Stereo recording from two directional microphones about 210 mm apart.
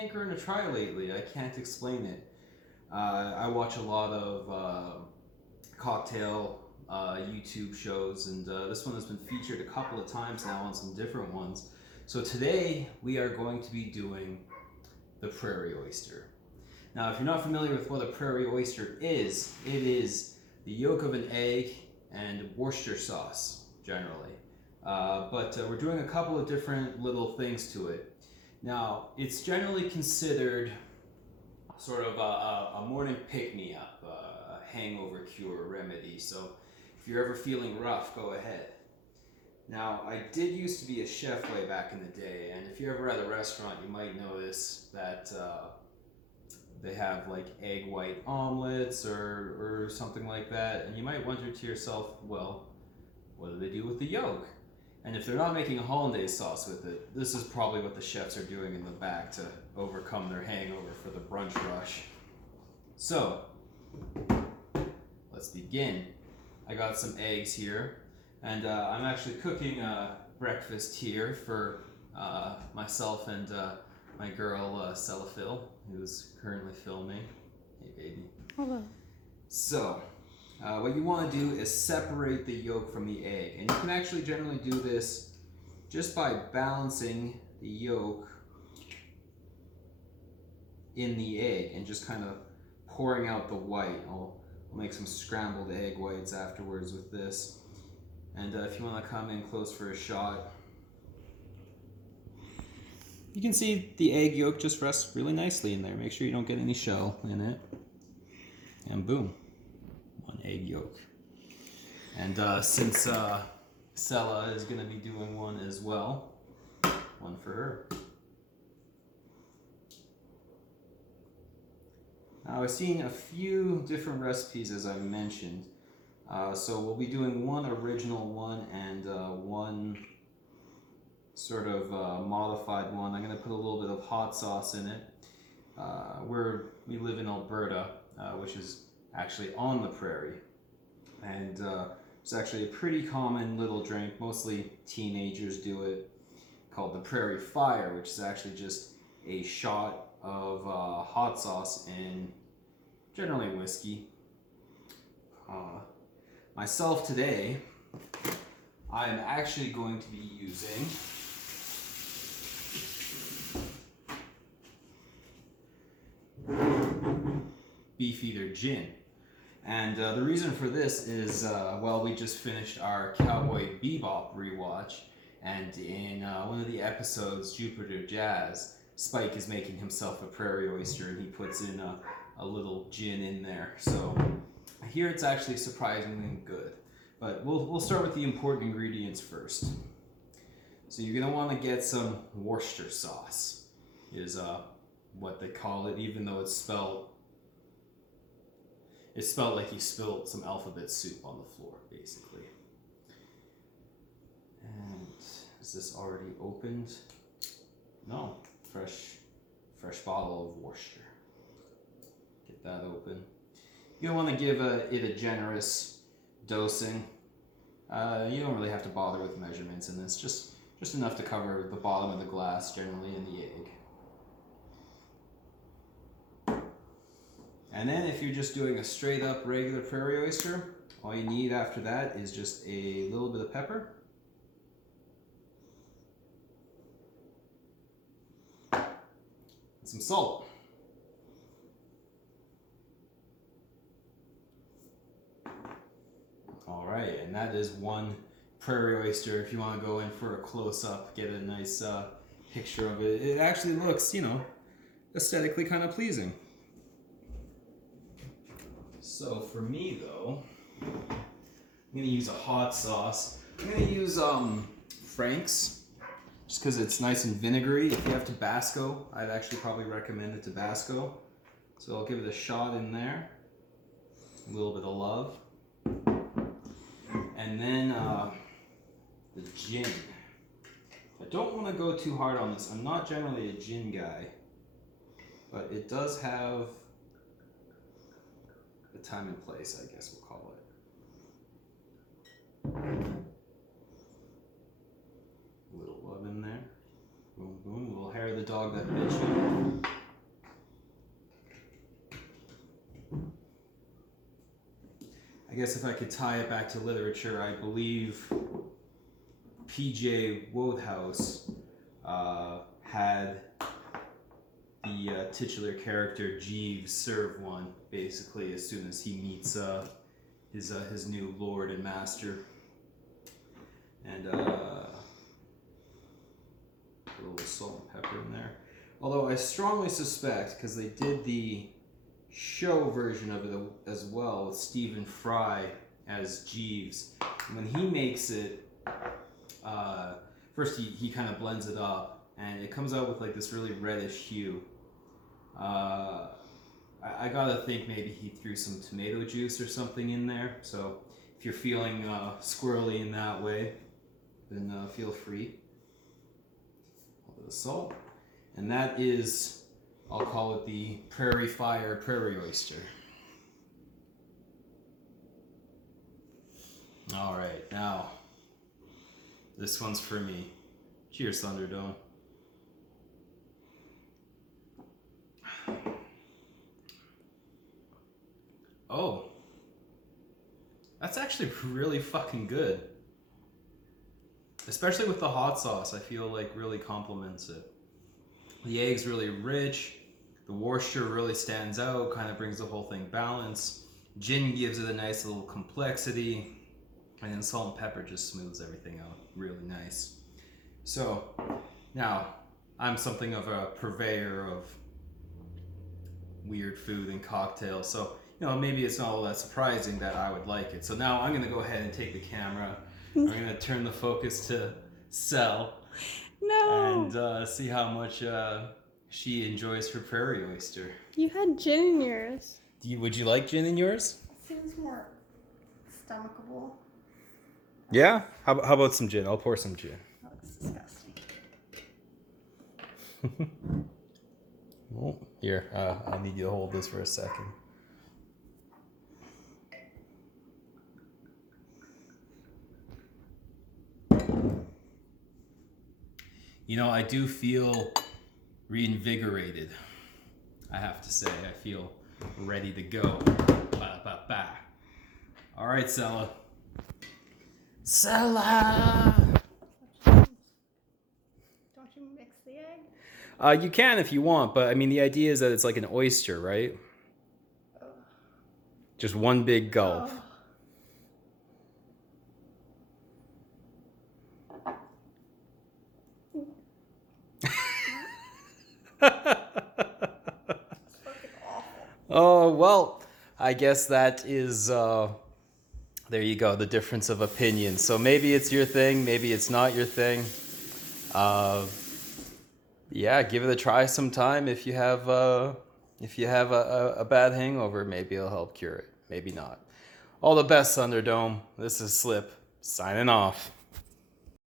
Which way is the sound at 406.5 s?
15° left (ahead or behind).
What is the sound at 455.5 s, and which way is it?
Speech, 25° left (ahead or behind).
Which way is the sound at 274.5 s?
20° left (ahead or behind).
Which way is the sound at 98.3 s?
15° left (ahead or behind).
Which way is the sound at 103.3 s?
30° left (ahead or behind).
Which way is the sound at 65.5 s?
15° left (ahead or behind).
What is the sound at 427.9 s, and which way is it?
Speech, centre (ahead or behind).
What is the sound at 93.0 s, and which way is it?
Speech, 15° left (ahead or behind).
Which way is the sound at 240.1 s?
20° left (ahead or behind).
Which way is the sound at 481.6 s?
5° left (ahead or behind).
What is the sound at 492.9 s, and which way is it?
Speech, centre (ahead or behind).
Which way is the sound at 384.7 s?
15° left (ahead or behind).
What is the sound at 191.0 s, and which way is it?
Speech, 20° left (ahead or behind).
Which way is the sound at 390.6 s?
15° left (ahead or behind).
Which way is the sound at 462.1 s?
5° left (ahead or behind).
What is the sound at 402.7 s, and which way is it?
Speech, 15° left (ahead or behind).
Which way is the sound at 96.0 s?
15° left (ahead or behind).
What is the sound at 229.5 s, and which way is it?
Speech, 20° left (ahead or behind).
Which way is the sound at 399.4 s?
15° left (ahead or behind).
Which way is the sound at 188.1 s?
20° left (ahead or behind).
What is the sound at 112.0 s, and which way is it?
Speech, 20° left (ahead or behind).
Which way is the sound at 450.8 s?
30° left (ahead or behind).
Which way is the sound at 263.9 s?
15° left (ahead or behind).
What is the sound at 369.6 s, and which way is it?
Speech, 15° left (ahead or behind).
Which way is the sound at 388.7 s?
15° left (ahead or behind).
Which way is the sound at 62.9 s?
15° left (ahead or behind).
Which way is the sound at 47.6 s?
15° left (ahead or behind).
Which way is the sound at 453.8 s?
30° left (ahead or behind).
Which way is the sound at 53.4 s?
20° left (ahead or behind).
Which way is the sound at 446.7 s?
50° left (ahead or behind).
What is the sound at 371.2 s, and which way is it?
Speech, 15° left (ahead or behind).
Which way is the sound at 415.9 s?
30° left (ahead or behind).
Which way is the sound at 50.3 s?
15° left (ahead or behind).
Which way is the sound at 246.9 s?
20° left (ahead or behind).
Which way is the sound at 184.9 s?
20° left (ahead or behind).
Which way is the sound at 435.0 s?
25° left (ahead or behind).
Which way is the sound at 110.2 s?
40° left (ahead or behind).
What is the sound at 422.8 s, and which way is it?
Speech, 25° left (ahead or behind).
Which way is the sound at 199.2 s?
20° left (ahead or behind).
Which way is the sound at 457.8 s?
15° left (ahead or behind).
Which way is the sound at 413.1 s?
25° left (ahead or behind).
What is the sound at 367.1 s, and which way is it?
Speech, 25° left (ahead or behind).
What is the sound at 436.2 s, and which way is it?
A woman's voice, 15° left (ahead or behind).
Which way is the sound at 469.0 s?
5° left (ahead or behind).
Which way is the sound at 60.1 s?
15° left (ahead or behind).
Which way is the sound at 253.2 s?
30° left (ahead or behind).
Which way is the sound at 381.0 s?
15° left (ahead or behind).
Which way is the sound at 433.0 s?
20° left (ahead or behind).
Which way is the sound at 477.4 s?
5° left (ahead or behind).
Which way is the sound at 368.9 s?
25° left (ahead or behind).